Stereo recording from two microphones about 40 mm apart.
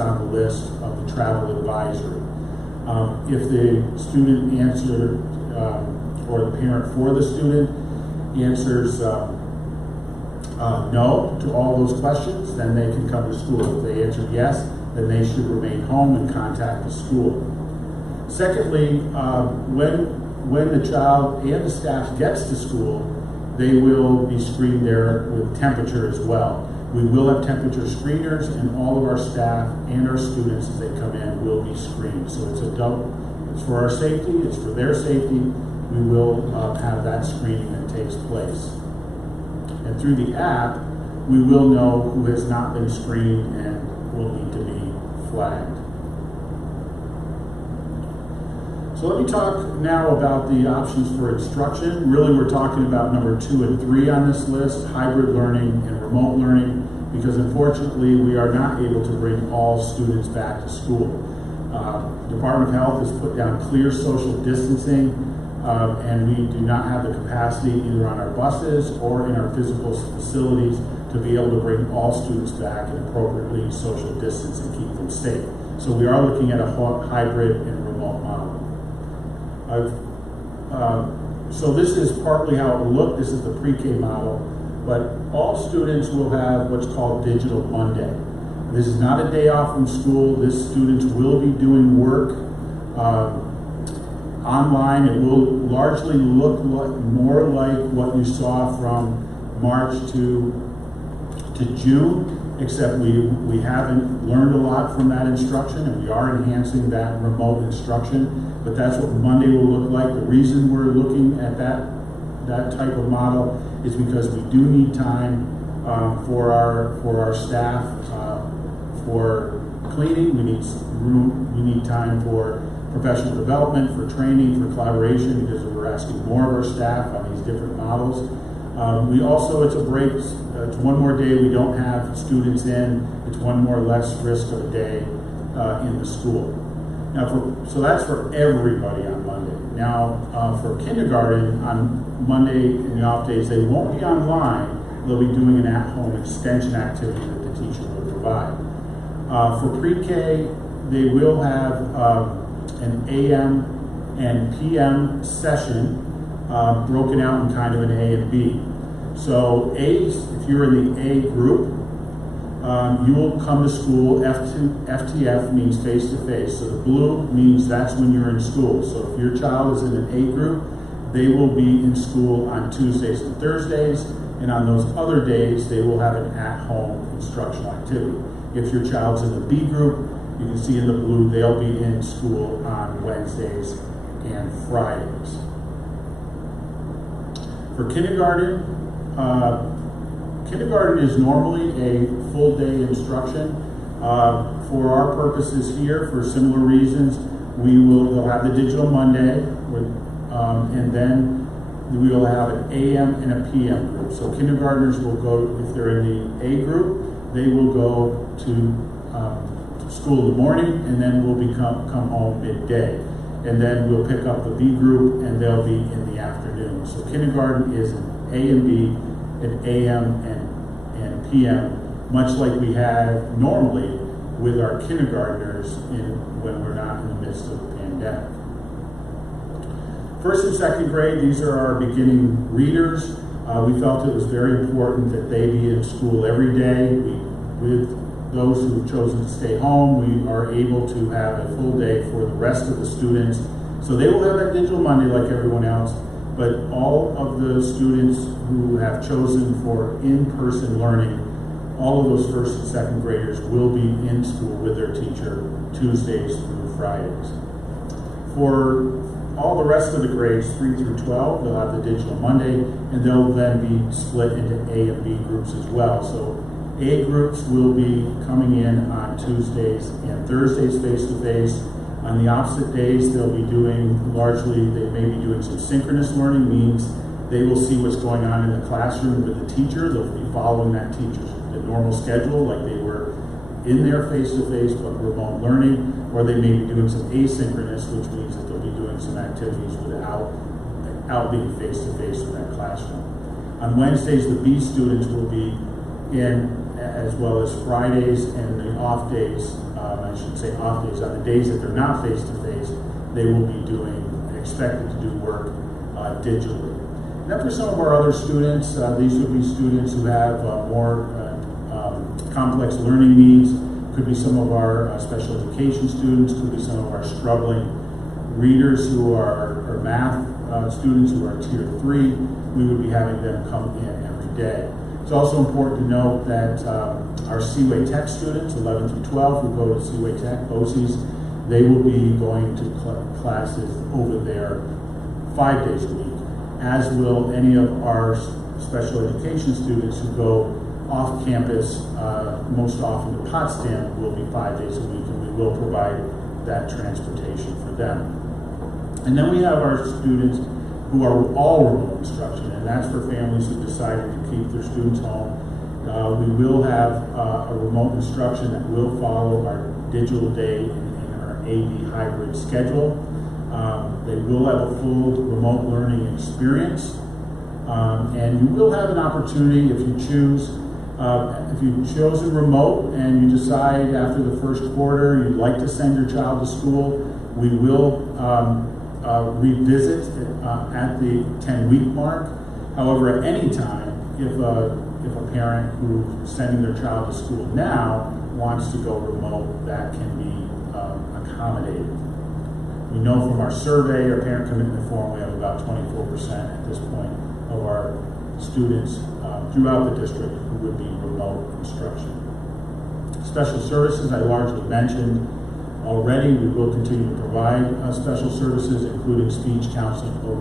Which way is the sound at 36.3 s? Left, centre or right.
Centre.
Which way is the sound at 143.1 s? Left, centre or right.
Left.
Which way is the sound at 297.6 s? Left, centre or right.
Centre.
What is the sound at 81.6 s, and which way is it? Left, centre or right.
A man's voice, centre.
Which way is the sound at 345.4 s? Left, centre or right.
Centre.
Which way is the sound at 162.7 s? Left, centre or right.
Centre.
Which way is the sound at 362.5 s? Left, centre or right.
Centre.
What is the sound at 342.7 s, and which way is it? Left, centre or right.
A man's voice, centre.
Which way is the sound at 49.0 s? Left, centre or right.
Centre.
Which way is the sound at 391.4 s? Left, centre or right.
Centre.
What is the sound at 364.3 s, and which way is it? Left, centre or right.
A man's voice, centre.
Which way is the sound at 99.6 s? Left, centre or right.
Centre.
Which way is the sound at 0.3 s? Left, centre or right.
Centre.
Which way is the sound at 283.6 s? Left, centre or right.
Centre.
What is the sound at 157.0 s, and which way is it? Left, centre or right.
A man's voice, centre.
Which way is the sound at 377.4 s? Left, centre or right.
Centre.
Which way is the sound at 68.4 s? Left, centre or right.
Centre.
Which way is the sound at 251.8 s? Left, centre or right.
Centre.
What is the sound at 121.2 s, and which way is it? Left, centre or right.
A man's voice, centre.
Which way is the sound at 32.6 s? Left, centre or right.
Centre.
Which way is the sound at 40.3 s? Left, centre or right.
Centre.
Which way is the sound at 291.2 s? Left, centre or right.
Centre.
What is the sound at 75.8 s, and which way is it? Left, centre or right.
A man's voice, centre.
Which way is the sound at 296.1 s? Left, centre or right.
Centre.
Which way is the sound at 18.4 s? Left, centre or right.
Centre.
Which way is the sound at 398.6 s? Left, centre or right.
Centre.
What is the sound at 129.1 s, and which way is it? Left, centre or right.
A man's voice, centre.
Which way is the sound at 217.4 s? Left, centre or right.
Centre.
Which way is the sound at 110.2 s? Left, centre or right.
Centre.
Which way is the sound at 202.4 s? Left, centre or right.
Centre.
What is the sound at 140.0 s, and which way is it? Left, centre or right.
A man's voice, centre.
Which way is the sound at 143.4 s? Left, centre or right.
Centre.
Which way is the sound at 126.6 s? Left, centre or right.
Centre.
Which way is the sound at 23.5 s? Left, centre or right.
Centre.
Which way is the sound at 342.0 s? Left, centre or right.
Centre.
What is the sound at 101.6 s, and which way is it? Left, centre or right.
A man's voice, centre.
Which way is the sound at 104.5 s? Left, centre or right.
Centre.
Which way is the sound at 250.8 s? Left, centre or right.
Centre.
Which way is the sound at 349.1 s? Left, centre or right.
Centre.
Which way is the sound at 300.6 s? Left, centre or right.
Centre.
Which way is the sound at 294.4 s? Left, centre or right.
Centre.